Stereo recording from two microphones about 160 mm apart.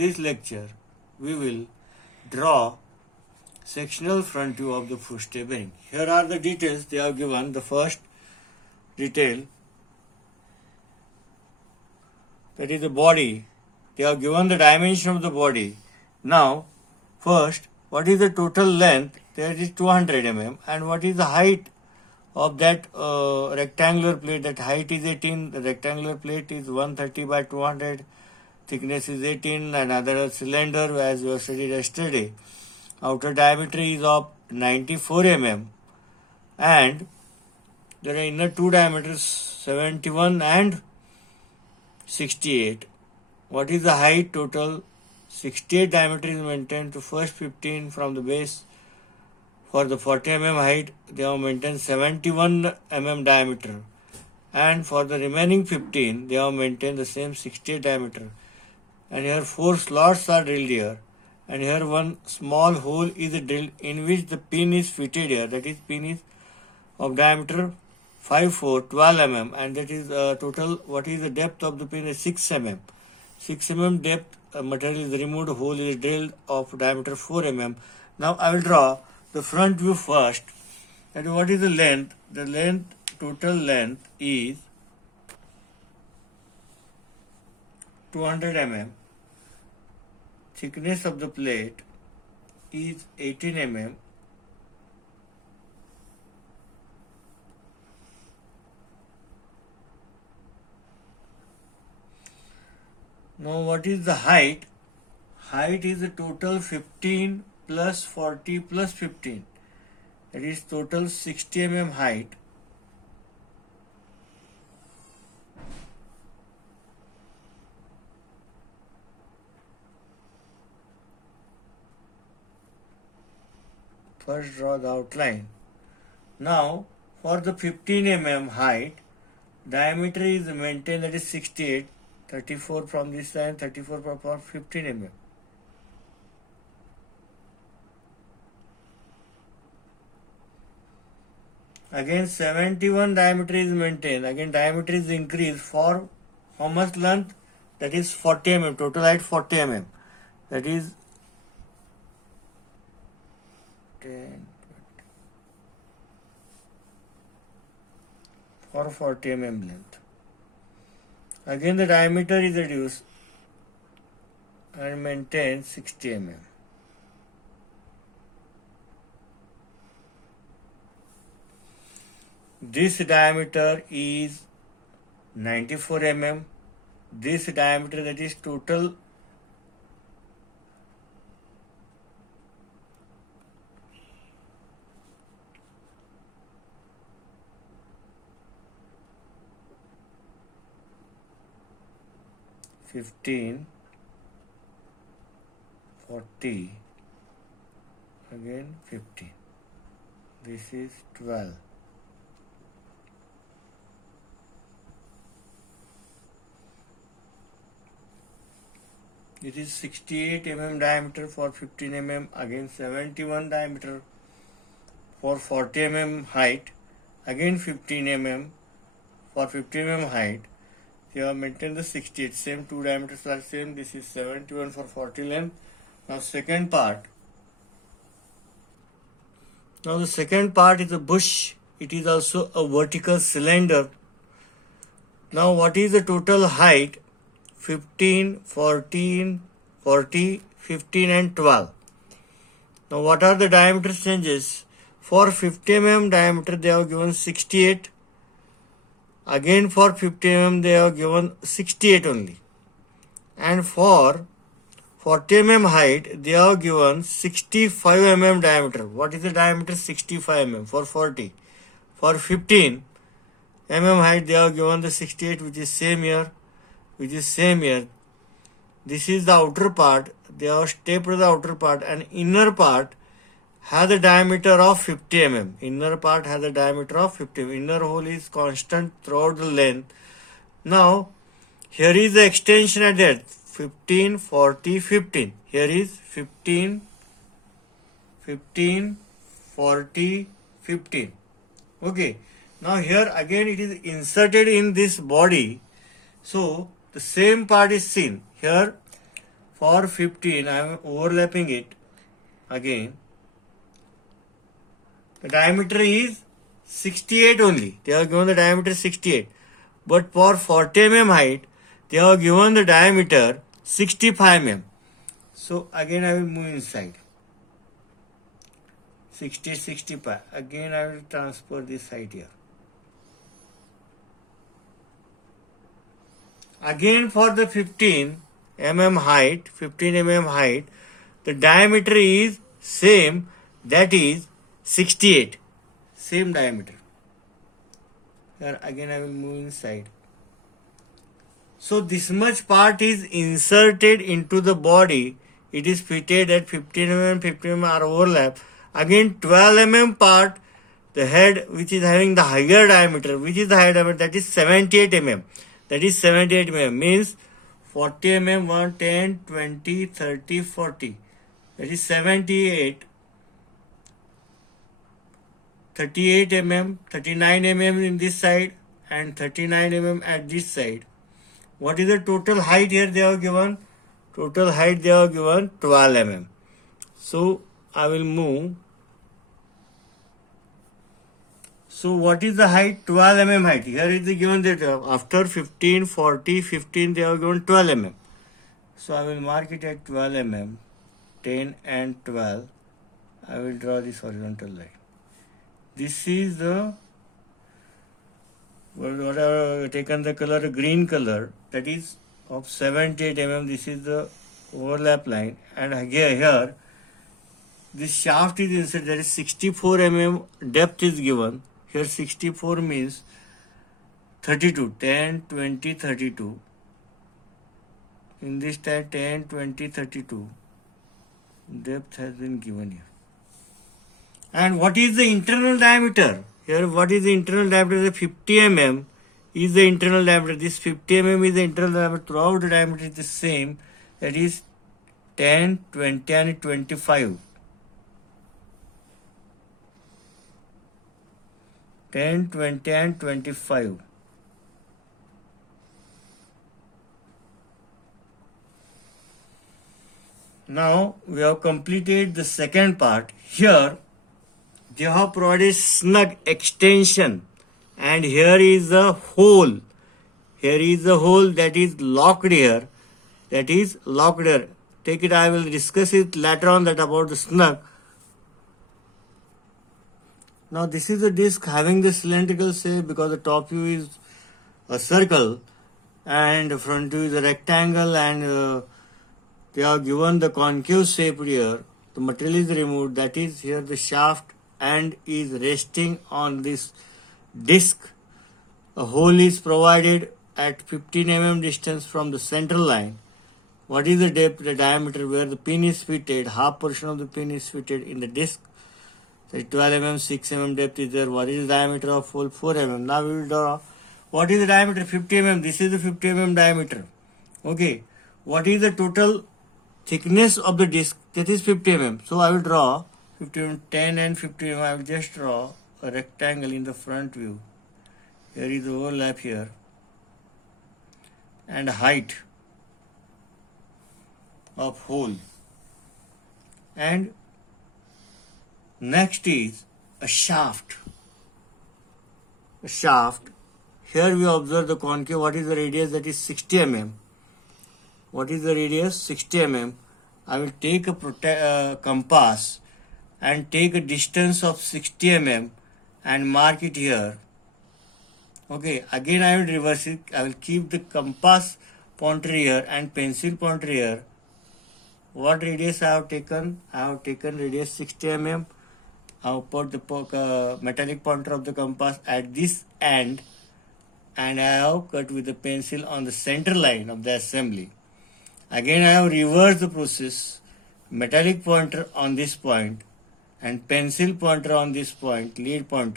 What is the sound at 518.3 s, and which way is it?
Speech, 75° left (ahead or behind).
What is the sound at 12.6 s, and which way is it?
A man's voice, 35° left (ahead or behind).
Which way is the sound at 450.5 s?
65° left (ahead or behind).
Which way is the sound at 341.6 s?
90° left.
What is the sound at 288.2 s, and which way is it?
A man's voice, 90° left.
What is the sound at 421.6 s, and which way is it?
Speech, 70° left (ahead or behind).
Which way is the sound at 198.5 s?
70° left (ahead or behind).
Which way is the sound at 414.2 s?
75° left (ahead or behind).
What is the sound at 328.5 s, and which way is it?
A man's voice, 65° left (ahead or behind).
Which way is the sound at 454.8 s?
90° left.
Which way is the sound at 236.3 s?
50° left (ahead or behind).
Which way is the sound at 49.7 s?
40° left (ahead or behind).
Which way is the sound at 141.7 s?
80° left.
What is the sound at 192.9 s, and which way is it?
Speech, 70° left (ahead or behind).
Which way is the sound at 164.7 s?
75° left (ahead or behind).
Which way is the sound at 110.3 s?
70° left (ahead or behind).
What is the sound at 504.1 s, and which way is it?
A man's voice, 55° left (ahead or behind).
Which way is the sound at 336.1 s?
90° left.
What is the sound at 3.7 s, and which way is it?
Speech, 45° left (ahead or behind).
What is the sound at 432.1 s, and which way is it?
Speech, 45° left (ahead or behind).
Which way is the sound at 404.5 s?
90° left.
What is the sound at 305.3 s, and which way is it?
Speech, 90° left.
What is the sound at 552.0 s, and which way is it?
Speech, 60° left (ahead or behind).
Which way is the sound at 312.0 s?
55° left (ahead or behind).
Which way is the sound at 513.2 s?
65° left (ahead or behind).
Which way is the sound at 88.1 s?
75° left (ahead or behind).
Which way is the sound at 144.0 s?
70° left (ahead or behind).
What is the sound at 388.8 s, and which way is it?
Speech, 90° left.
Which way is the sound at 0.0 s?
45° left (ahead or behind).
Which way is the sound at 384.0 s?
90° left.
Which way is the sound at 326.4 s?
90° left.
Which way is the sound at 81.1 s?
55° left (ahead or behind).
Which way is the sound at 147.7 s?
50° left (ahead or behind).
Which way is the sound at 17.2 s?
25° left (ahead or behind).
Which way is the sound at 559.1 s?
50° left (ahead or behind).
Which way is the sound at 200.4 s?
65° left (ahead or behind).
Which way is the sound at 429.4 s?
50° left (ahead or behind).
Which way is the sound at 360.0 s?
90° left.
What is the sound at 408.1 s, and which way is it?
Speech, 90° left.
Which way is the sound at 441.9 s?
90° left.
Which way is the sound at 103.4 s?
70° left (ahead or behind).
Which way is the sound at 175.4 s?
75° left (ahead or behind).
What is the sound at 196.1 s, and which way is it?
Speech, 70° left (ahead or behind).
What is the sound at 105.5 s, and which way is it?
Speech, 90° left.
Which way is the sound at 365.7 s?
90° left.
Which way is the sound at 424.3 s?
55° left (ahead or behind).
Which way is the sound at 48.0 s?
45° left (ahead or behind).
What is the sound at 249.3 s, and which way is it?
A man's voice, 55° left (ahead or behind).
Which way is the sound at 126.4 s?
85° left.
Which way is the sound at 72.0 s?
40° left (ahead or behind).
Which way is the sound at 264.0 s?
50° left (ahead or behind).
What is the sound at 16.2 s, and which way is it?
Speech, 10° left (ahead or behind).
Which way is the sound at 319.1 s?
90° left.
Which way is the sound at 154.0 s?
70° left (ahead or behind).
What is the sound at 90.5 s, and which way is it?
Speech, 65° left (ahead or behind).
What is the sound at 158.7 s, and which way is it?
Speech, 70° left (ahead or behind).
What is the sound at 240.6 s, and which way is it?
Speech, 45° left (ahead or behind).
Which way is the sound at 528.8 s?
60° left (ahead or behind).